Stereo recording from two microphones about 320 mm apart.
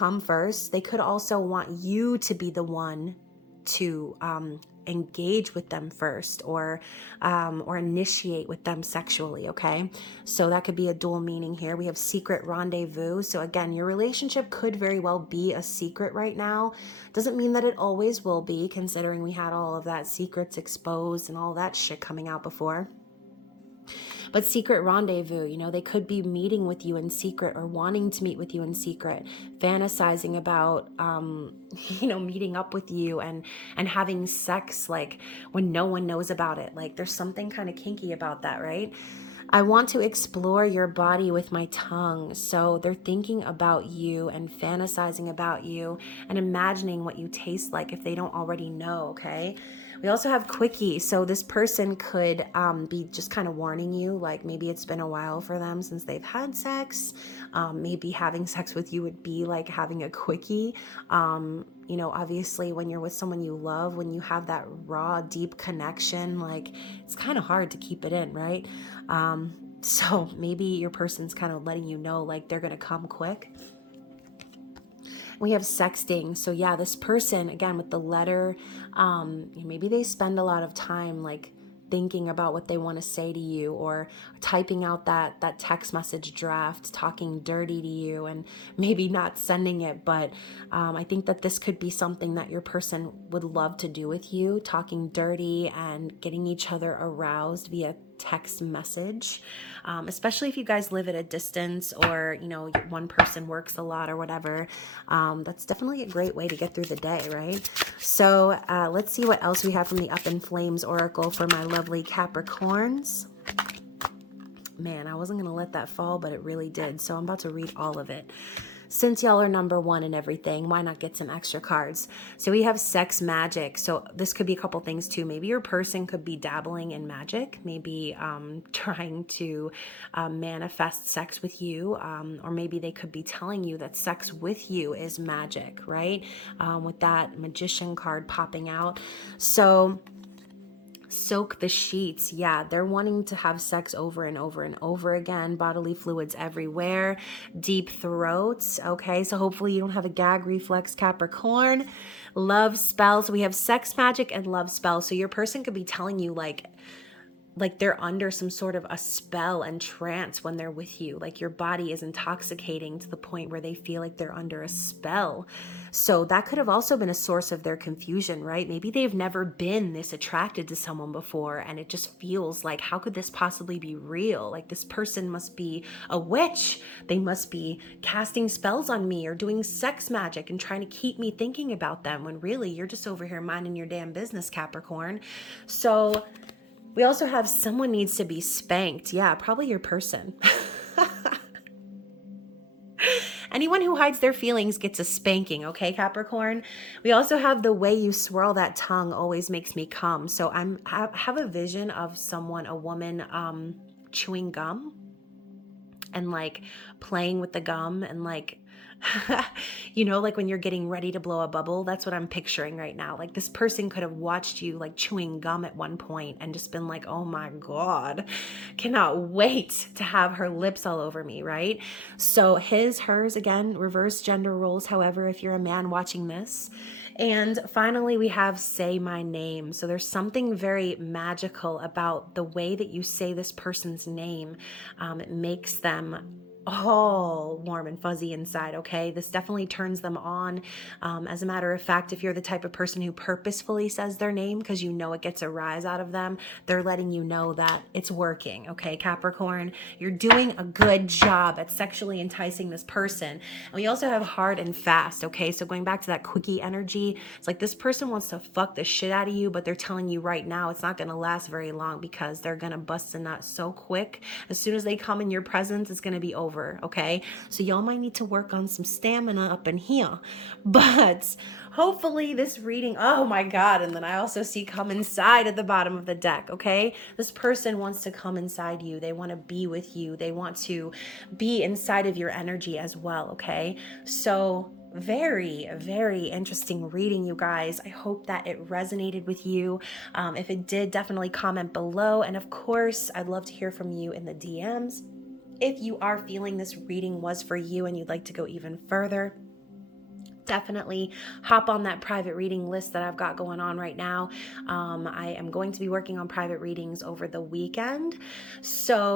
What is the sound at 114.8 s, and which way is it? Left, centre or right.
A woman's voice, centre.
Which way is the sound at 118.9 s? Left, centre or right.
Centre.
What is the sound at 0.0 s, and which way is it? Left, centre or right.
A woman's voice, centre.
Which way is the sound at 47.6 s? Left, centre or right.
Centre.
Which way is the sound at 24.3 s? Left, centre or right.
Centre.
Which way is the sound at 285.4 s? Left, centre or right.
Centre.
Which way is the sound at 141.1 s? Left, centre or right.
Centre.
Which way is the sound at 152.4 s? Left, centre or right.
Centre.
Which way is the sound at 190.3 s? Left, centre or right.
Centre.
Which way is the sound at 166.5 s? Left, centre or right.
Centre.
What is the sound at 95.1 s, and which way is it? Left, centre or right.
A woman's voice, centre.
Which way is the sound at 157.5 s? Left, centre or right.
Centre.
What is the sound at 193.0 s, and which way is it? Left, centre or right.
A woman's voice, centre.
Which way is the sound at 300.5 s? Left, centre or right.
Centre.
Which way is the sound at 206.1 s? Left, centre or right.
Centre.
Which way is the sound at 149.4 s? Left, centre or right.
Centre.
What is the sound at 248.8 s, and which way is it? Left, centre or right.
A woman's voice, centre.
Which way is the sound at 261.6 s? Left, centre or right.
Centre.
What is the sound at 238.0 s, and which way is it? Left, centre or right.
A woman's voice, centre.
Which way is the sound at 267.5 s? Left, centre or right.
Centre.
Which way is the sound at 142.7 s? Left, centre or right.
Centre.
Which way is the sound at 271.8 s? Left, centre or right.
Centre.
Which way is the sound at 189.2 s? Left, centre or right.
Centre.